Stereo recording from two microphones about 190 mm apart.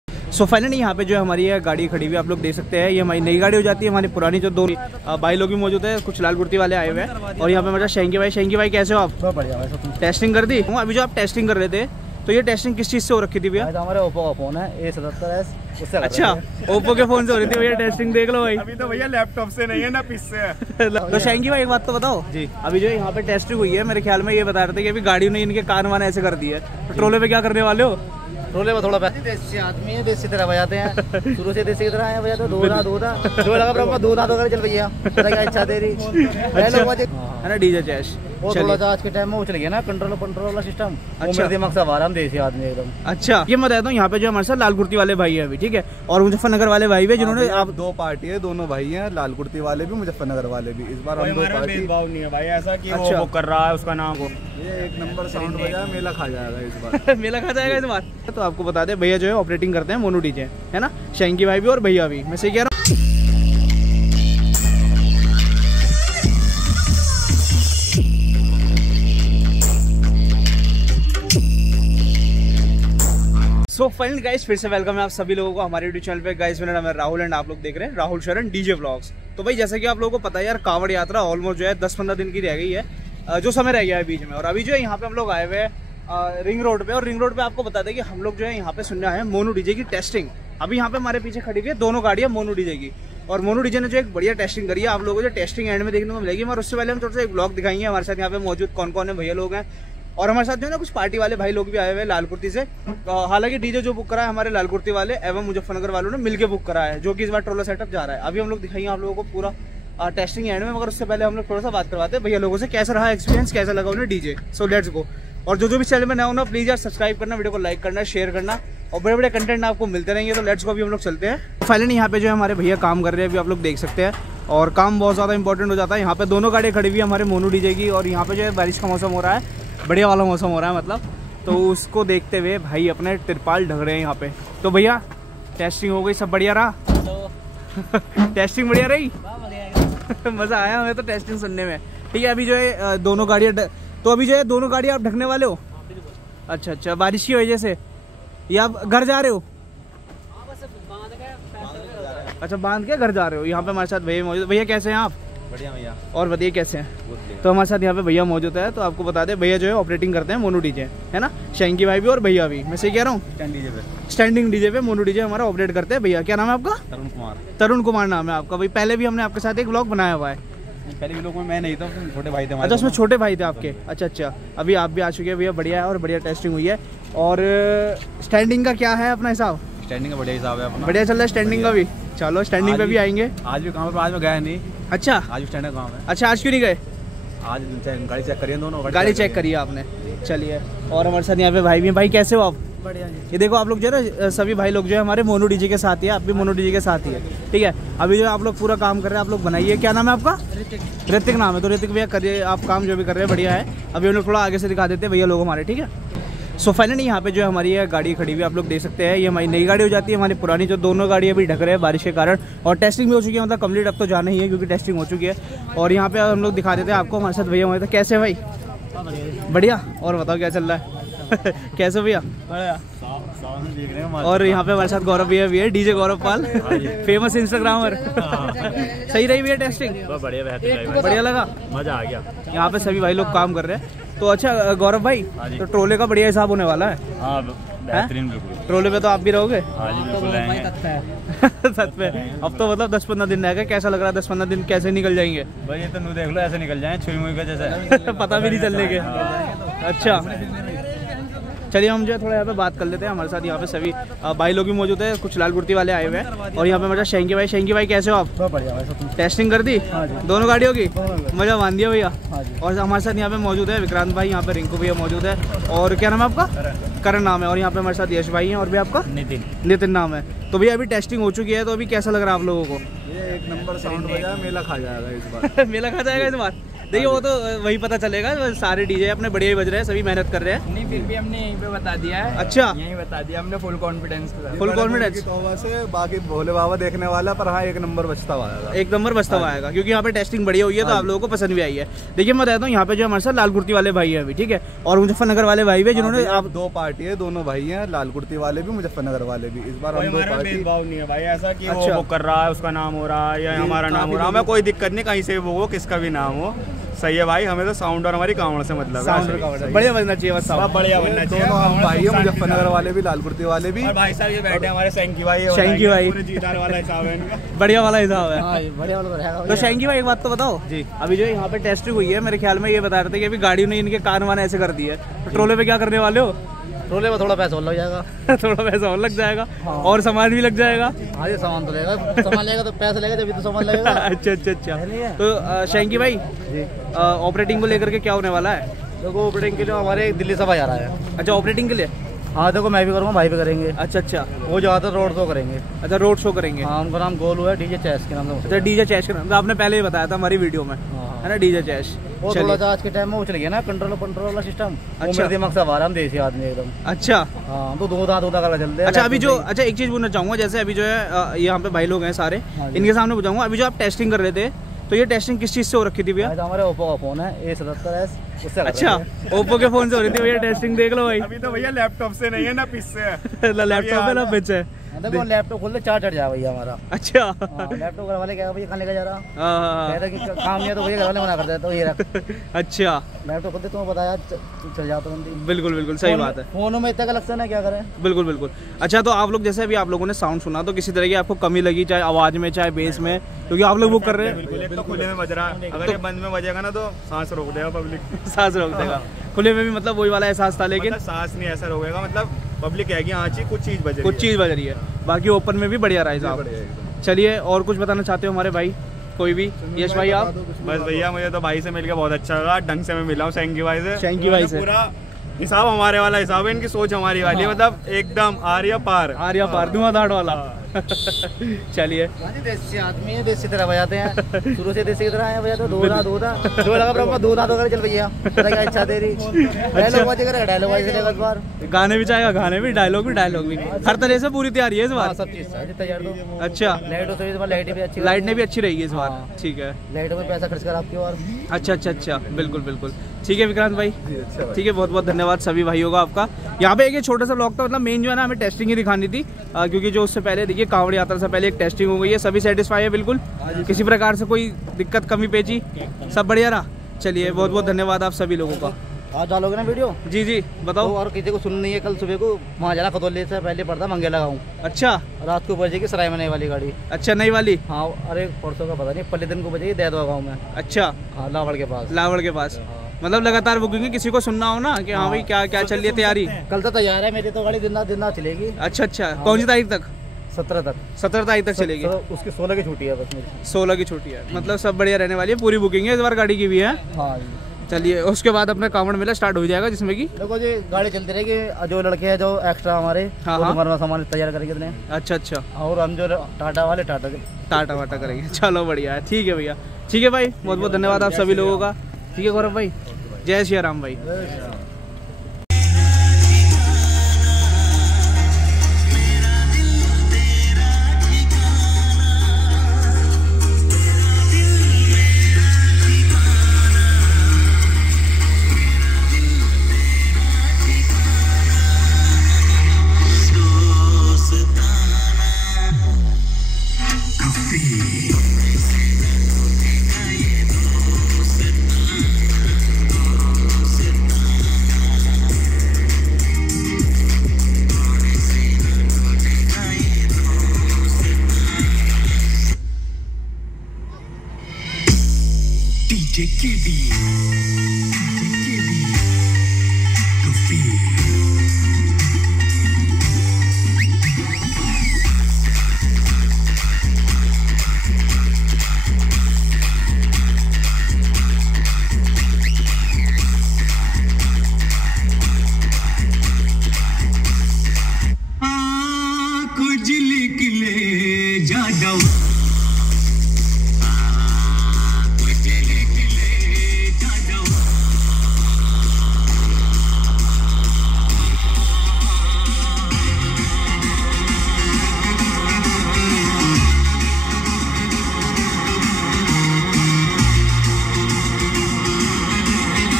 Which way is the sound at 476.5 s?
15° right (ahead or behind).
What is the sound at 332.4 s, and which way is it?
A man's voice, 25° right (ahead or behind).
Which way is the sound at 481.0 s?
Centre (ahead or behind).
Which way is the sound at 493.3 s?
Centre (ahead or behind).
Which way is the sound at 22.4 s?
5° right (ahead or behind).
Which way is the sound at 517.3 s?
5° left (ahead or behind).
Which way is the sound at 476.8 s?
35° right (ahead or behind).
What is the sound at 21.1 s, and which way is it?
A man's voice, 10° right (ahead or behind).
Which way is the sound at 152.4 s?
10° left (ahead or behind).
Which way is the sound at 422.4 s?
55° right (ahead or behind).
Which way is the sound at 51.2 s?
50° left (ahead or behind).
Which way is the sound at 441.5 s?
5° right (ahead or behind).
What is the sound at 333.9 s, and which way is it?
A man's voice, 5° right (ahead or behind).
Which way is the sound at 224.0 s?
5° right (ahead or behind).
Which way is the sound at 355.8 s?
10° right (ahead or behind).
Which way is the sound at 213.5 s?
10° right (ahead or behind).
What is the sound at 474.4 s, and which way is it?
Speech, centre (ahead or behind).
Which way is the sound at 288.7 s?
Centre (ahead or behind).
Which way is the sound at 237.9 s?
10° right (ahead or behind).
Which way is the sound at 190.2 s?
5° right (ahead or behind).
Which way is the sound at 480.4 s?
15° right (ahead or behind).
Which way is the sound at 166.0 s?
5° left (ahead or behind).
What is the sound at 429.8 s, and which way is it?
A man's voice, 15° right (ahead or behind).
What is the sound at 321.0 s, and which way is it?
A man's voice, 5° right (ahead or behind).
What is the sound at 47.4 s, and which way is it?
Speech, 5° right (ahead or behind).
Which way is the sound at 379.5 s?
5° right (ahead or behind).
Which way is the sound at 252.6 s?
10° right (ahead or behind).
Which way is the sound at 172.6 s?
15° right (ahead or behind).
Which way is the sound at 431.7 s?
Centre (ahead or behind).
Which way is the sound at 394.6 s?
25° left (ahead or behind).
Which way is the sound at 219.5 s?
10° left (ahead or behind).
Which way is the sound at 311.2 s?
50° left (ahead or behind).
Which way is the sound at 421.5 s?
5° right (ahead or behind).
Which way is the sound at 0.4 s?
Centre (ahead or behind).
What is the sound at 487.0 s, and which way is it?
A man's voice, 25° right (ahead or behind).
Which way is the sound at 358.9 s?
Centre (ahead or behind).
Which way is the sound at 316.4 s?
45° left (ahead or behind).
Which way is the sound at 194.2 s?
Centre (ahead or behind).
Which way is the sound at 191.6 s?
10° right (ahead or behind).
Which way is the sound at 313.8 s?
50° left (ahead or behind).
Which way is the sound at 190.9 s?
30° right (ahead or behind).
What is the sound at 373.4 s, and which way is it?
Speech, 5° left (ahead or behind).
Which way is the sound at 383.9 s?
20° right (ahead or behind).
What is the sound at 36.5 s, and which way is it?
Speech, 15° right (ahead or behind).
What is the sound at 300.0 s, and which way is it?
Speech, 50° left (ahead or behind).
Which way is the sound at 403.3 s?
Centre (ahead or behind).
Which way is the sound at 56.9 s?
5° right (ahead or behind).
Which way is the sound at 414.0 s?
20° right (ahead or behind).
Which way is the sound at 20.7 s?
5° left (ahead or behind).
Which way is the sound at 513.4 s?
15° left (ahead or behind).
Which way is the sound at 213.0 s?
25° right (ahead or behind).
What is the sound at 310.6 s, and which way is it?
Speech, 25° left (ahead or behind).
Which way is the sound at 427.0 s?
5° right (ahead or behind).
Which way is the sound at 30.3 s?
5° right (ahead or behind).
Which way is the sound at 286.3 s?
10° right (ahead or behind).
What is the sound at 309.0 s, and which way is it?
A man's voice, 15° right (ahead or behind).